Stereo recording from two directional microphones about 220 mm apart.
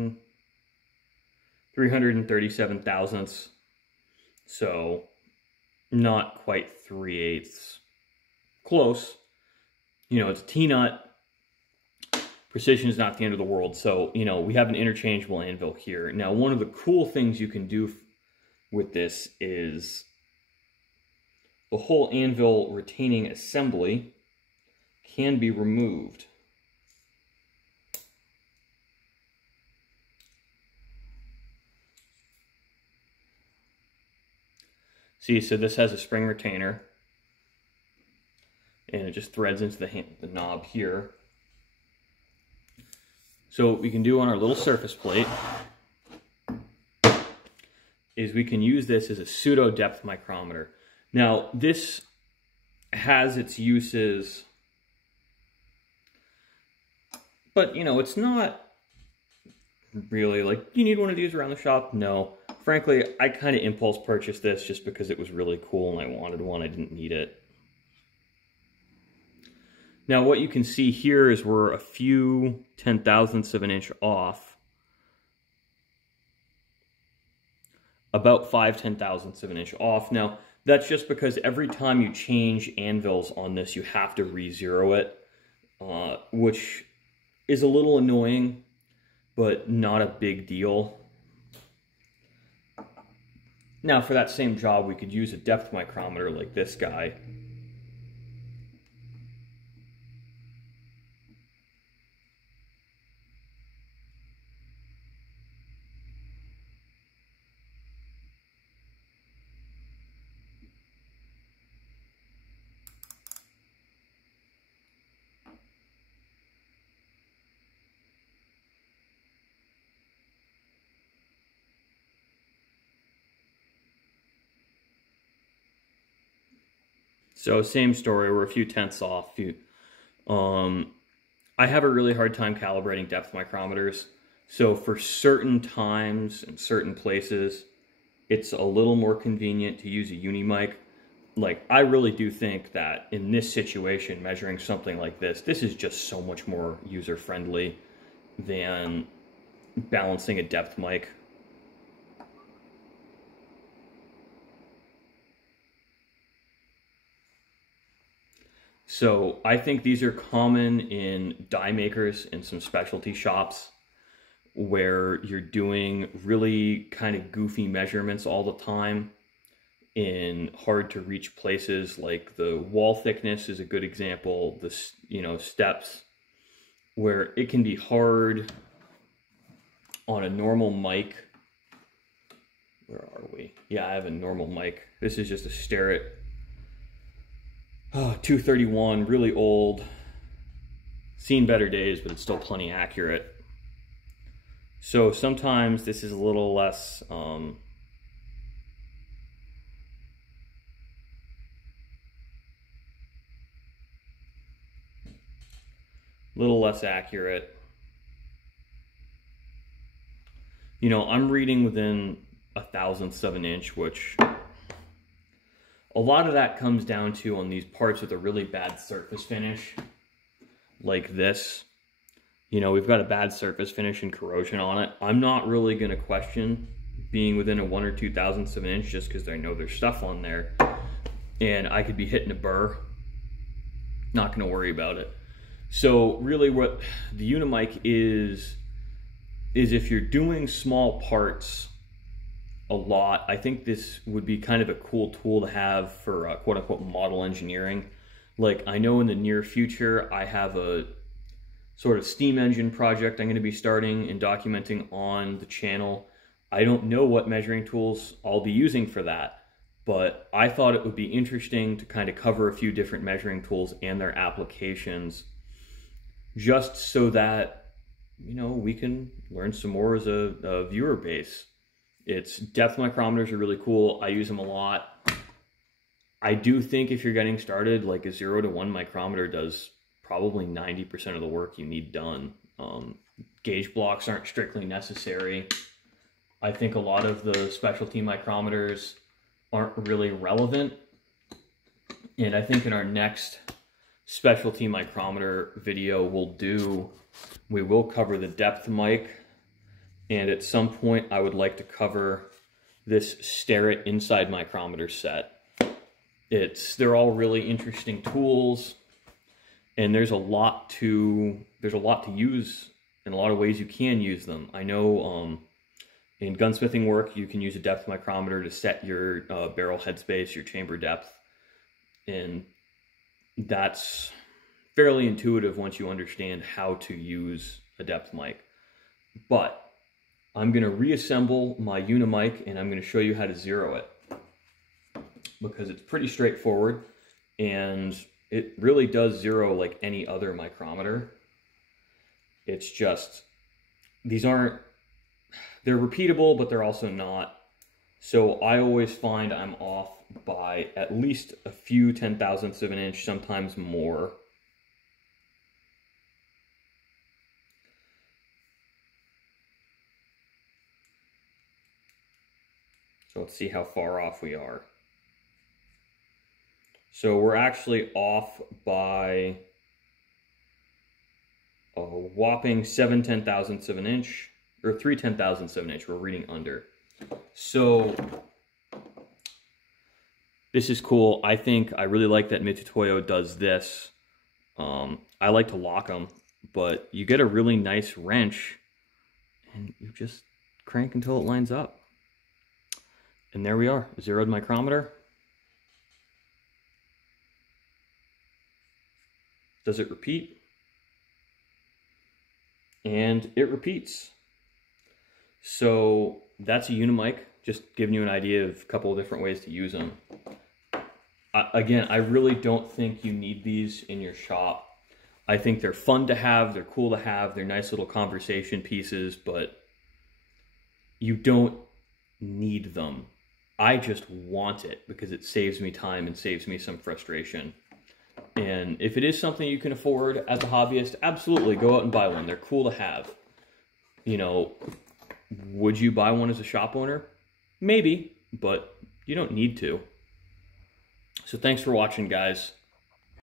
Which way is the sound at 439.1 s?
35° left (ahead or behind).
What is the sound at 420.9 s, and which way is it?
Speech, 40° left (ahead or behind).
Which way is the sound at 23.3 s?
40° left (ahead or behind).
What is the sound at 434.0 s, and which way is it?
Speech, 35° left (ahead or behind).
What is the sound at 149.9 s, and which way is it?
Speech, 40° left (ahead or behind).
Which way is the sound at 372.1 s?
40° left (ahead or behind).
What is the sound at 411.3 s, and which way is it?
Speech, 45° left (ahead or behind).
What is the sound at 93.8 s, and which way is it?
Speech, 45° left (ahead or behind).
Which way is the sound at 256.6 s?
40° left (ahead or behind).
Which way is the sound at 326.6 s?
40° left (ahead or behind).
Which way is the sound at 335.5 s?
50° left (ahead or behind).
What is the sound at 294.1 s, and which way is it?
Speech, 35° left (ahead or behind).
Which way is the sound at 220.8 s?
40° left (ahead or behind).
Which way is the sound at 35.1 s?
35° left (ahead or behind).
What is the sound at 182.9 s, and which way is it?
Speech, 35° left (ahead or behind).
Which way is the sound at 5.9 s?
40° left (ahead or behind).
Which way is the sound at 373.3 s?
40° left (ahead or behind).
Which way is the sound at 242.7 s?
40° left (ahead or behind).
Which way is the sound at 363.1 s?
40° left (ahead or behind).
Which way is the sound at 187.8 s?
40° left (ahead or behind).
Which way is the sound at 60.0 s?
40° left (ahead or behind).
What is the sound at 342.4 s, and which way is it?
Speech, 40° left (ahead or behind).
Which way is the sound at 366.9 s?
40° left (ahead or behind).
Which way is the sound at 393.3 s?
30° left (ahead or behind).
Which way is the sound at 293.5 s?
10° left (ahead or behind).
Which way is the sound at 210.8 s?
35° left (ahead or behind).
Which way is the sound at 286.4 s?
55° left (ahead or behind).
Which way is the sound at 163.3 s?
40° left (ahead or behind).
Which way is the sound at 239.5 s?
40° left (ahead or behind).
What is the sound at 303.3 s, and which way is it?
Speech, 30° left (ahead or behind).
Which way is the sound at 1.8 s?
40° left (ahead or behind).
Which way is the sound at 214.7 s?
35° left (ahead or behind).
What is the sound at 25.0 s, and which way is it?
Speech, 40° left (ahead or behind).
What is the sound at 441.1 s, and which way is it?
Speech, 35° left (ahead or behind).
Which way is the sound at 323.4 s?
35° left (ahead or behind).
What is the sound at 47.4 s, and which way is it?
Speech, 35° left (ahead or behind).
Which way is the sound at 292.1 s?
50° left (ahead or behind).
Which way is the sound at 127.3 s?
40° left (ahead or behind).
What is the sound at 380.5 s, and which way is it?
Speech, 25° left (ahead or behind).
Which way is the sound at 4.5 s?
40° left (ahead or behind).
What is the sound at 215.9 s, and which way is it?
Speech, 40° left (ahead or behind).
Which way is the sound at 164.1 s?
35° left (ahead or behind).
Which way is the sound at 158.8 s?
40° left (ahead or behind).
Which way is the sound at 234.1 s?
40° left (ahead or behind).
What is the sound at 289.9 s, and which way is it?
Speech, 55° left (ahead or behind).